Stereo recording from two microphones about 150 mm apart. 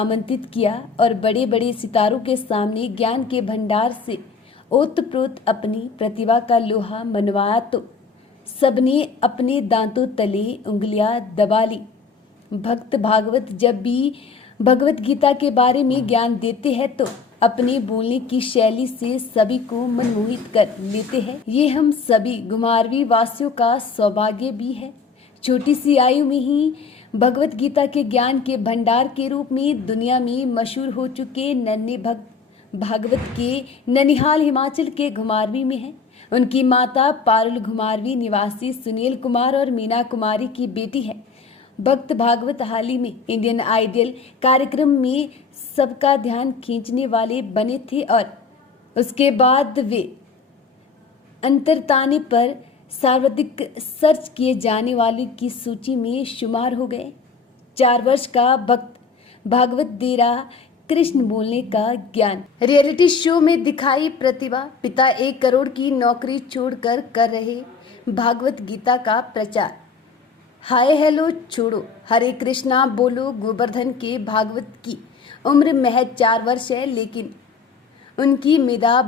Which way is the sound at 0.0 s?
40° left (ahead or behind).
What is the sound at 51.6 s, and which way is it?
A woman's voice, 40° left (ahead or behind).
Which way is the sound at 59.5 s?
40° left (ahead or behind).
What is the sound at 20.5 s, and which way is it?
A woman's voice, 40° left (ahead or behind).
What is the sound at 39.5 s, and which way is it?
A woman's voice, 40° left (ahead or behind).